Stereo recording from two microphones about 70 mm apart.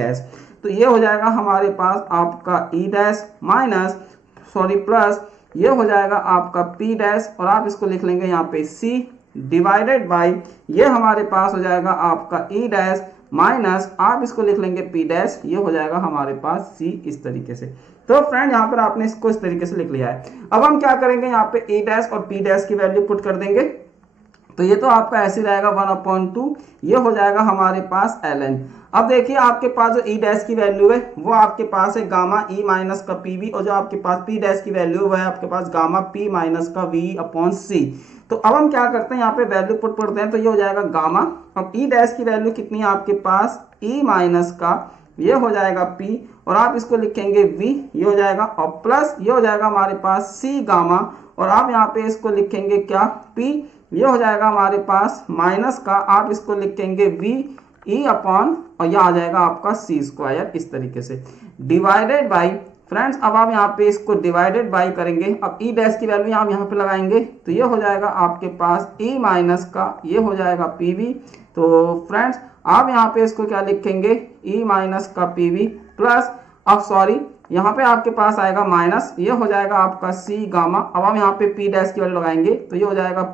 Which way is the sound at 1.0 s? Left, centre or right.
Centre.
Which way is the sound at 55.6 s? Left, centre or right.
Centre.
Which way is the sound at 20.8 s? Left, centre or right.
Centre.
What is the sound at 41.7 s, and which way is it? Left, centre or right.
A woman's voice, centre.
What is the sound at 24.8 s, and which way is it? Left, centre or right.
Speech, centre.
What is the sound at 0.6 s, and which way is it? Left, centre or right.
Speech, centre.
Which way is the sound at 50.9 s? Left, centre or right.
Centre.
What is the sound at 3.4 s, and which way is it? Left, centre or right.
Speech, centre.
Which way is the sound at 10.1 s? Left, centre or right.
Centre.